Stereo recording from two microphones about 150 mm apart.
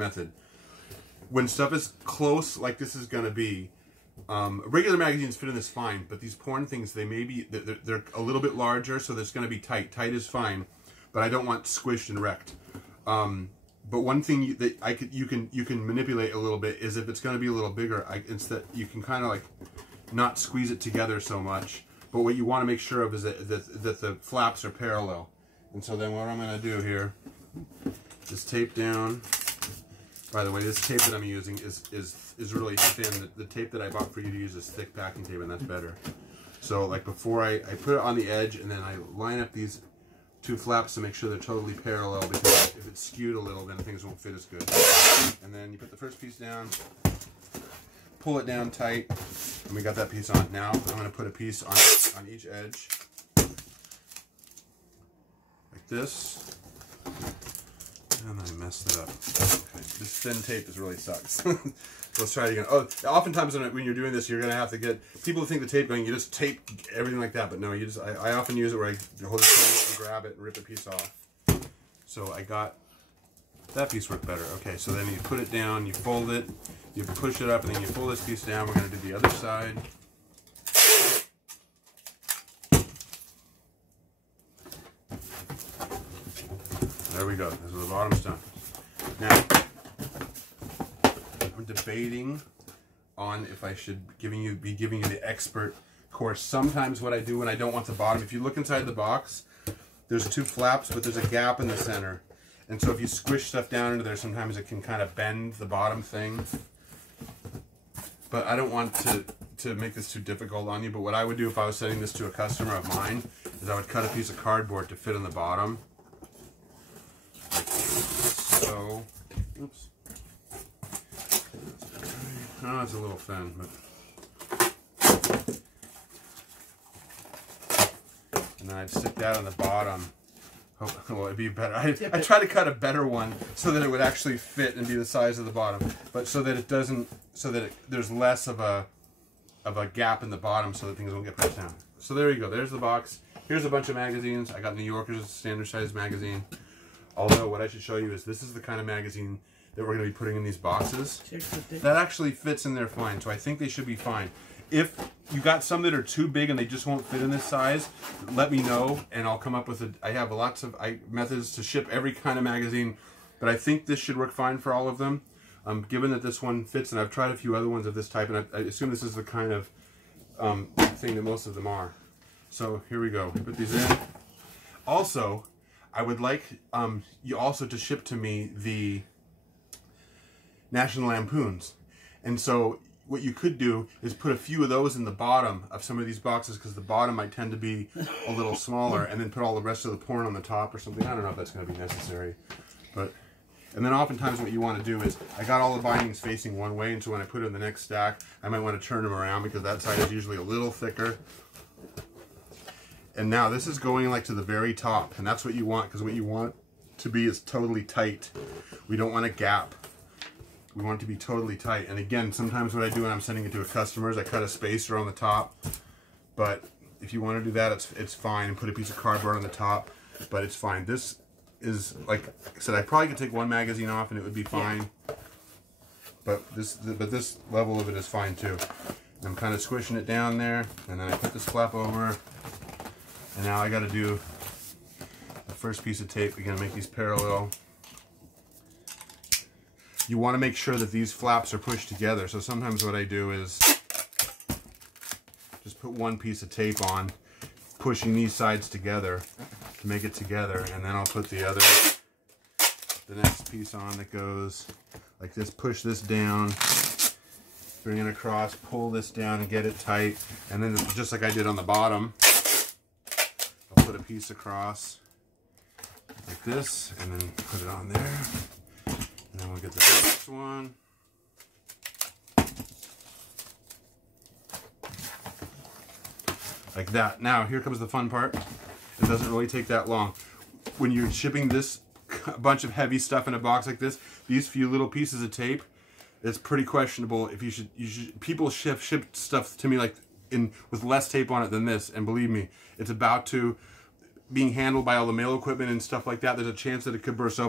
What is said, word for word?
method. When stuff is close, like this is going to be, um, regular magazines fit in this fine, but these porn things, they may be, they're, they're a little bit larger, so there's going to be tight. Tight is fine, but I don't want squished and wrecked. Um, but one thing you, that I could, you can you can manipulate a little bit is if it's going to be a little bigger, I, instead you can kind of like not squeeze it together so much. But what you want to make sure of is that, that, that the flaps are parallel. And so then what I'm going to do here is tape down. By the way, this tape that I'm using is is is really thin. The, the tape that I bought for you to use is thick packing tape, and that's better. So like before I, I put it on the edge, and then I line up these two flaps to make sure they're totally parallel, because if it's skewed a little, then things won't fit as good. And then you put the first piece down, pull it down tight, and we got that piece on. Now I'm going to put a piece on, on each edge, like this. And I messed it up. Okay. This thin tape is really sucks. Let's try it again. Oh, oftentimes when you're doing this, you're going to have to get, people think the tape going, you just tape everything like that, but no, you just, I, I often use it where I hold it and grab it and rip a piece off. So I got, that piece worked better. Okay, so then you put it down, you fold it, you push it up, and then you pull this piece down. We're going to do the other side. There we go. This is the bottom's done. Now, I'm debating on if I should giving you be giving you the expert course. Sometimes what I do when I don't want the bottom, if you look inside the box, there's two flaps, but there's a gap in the center. And so if you squish stuff down into there, sometimes it can kind of bend the bottom thing. But I don't want to, to make this too difficult on you. But what I would do if I was sending this to a customer of mine is I would cut a piece of cardboard to fit on the bottom. So, oops. Oh, it's a little thin, but. And then I'd stick that on the bottom. Oh, well, it'd be better. I, I try to cut a better one so that it would actually fit and be the size of the bottom, but so that it doesn't, so that it, there's less of a of a gap in the bottom, so that things won't get pressed down. So there you go. There's the box. Here's a bunch of magazines. I got New Yorker's, a standard size magazine. Although what I should show you is this is the kind of magazine that we're going to be putting in these boxes. That actually fits in there fine, so I think they should be fine. If you got some that are too big and they just won't fit in this size, let me know and I'll come up with a, I have lots of I, methods to ship every kind of magazine, but I think this should work fine for all of them. Um, given that this one fits, and I've tried a few other ones of this type, and I, I assume this is the kind of um, thing that most of them are. So here we go. Put these in. Also, I would like um, you also to ship to me the National Lampoons. And so what you could do is put a few of those in the bottom of some of these boxes, because the bottom might tend to be a little smaller, and then put all the rest of the porn on the top or something. I don't know if that's going to be necessary. But and then oftentimes what you want to do is, I got all the bindings facing one way, and so when I put it in the next stack, I might want to turn them around because that side is usually a little thicker. And now this is going like to the very top, and that's what you want, because what you want to be is totally tight. We don't want a gap. We want it to be totally tight. And again, sometimes what I do when I'm sending it to a customer is I cut a spacer on the top. But if you want to do that, it's it's fine. And put a piece of cardboard on the top, but it's fine. This is, like I said, I probably could take one magazine off and it would be fine. Yeah. But this but this level of it is fine too. And I'm kind of squishing it down there, and then I put this flap over. And now I got to do the first piece of tape. We're going to make these parallel. You want to make sure that these flaps are pushed together. So sometimes what I do is just put one piece of tape on, pushing these sides together to make it together. And then I'll put the other, the next piece on that goes like this. Push this down, bring it across, pull this down and get it tight. And then just like I did on the bottom, I'll put a piece across like this and then put it on there. And then we'll get the next one. Like that. Now, here comes the fun part. It doesn't really take that long. When you're shipping this bunch of heavy stuff in a box like this, these few little pieces of tape, it's pretty questionable if you should, you should people ship, ship stuff to me like in with less tape on it than this, and believe me, it's about to being handled by all the mail equipment and stuff like that. There's a chance that it could burst open.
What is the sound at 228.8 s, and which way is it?
Speech, centre (ahead or behind).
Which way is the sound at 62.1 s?
5° right (ahead or behind).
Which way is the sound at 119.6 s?
Centre (ahead or behind).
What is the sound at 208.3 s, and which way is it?
Speech, 5° left (ahead or behind).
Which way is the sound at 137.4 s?
Centre (ahead or behind).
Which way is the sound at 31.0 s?
10° right (ahead or behind).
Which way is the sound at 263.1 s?
5° right (ahead or behind).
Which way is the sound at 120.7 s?
5° left (ahead or behind).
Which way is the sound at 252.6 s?
Centre (ahead or behind).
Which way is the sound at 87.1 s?
5° right (ahead or behind).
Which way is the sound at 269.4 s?
Centre (ahead or behind).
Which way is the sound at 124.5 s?
Centre (ahead or behind).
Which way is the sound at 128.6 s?
5° right (ahead or behind).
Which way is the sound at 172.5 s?
10° right (ahead or behind).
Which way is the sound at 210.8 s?
Centre (ahead or behind).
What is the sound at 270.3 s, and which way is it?
Speech, 5° right (ahead or behind).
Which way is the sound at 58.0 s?
Centre (ahead or behind).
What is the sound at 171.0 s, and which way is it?
Speech, 20° right (ahead or behind).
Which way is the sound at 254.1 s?
20° right (ahead or behind).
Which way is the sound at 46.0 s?
5° left (ahead or behind).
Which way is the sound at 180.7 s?
5° right (ahead or behind).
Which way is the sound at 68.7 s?
10° right (ahead or behind).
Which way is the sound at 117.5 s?
Centre (ahead or behind).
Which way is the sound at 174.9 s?
5° right (ahead or behind).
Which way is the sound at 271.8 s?
5° left (ahead or behind).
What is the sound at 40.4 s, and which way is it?
Speech, 20° right (ahead or behind).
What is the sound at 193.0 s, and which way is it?
Speech, centre (ahead or behind).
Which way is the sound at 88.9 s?
5° right (ahead or behind).